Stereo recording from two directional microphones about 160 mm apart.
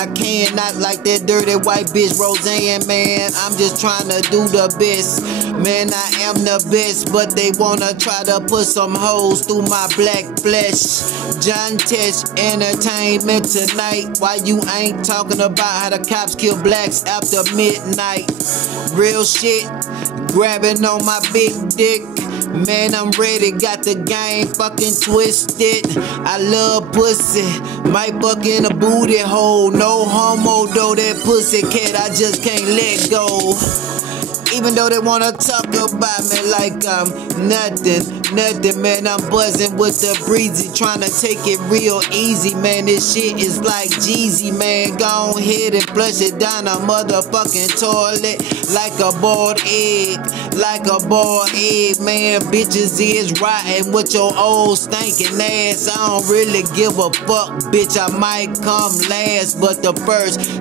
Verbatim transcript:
I can't not like that dirty white bitch Roseanne, man. I'm just trying to do the best. Man, I am the best, but they wanna try to put some holes through my black flesh. John Tesh Entertainment tonight. Why you ain't talking about how the cops kill blacks after midnight? Real shit, grabbing on my big dick. Man, I'm ready, got the game fucking twisted. I love pussy, might fuck in a booty hole. No homo though, that pussy cat, I just can't let go. Even though they wanna talk about me like I'm nothing, nothing, man, I'm buzzing with the breezy, trying to take it real easy, man. This shit is like Jeezy, man. Go ahead and flush it down a motherfucking toilet like a boiled egg, like a boiled egg, man. Bitches is rotten with your old stinking ass. I don't really give a fuck, bitch. I might come last, but the first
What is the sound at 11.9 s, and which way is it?
Music, 25° right (ahead or behind).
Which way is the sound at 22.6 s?
25° right (ahead or behind).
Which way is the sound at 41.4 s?
20° right (ahead or behind).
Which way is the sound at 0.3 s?
20° right (ahead or behind).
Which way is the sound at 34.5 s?
20° right (ahead or behind).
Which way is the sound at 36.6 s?
40° right (ahead or behind).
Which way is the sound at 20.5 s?
25° right (ahead or behind).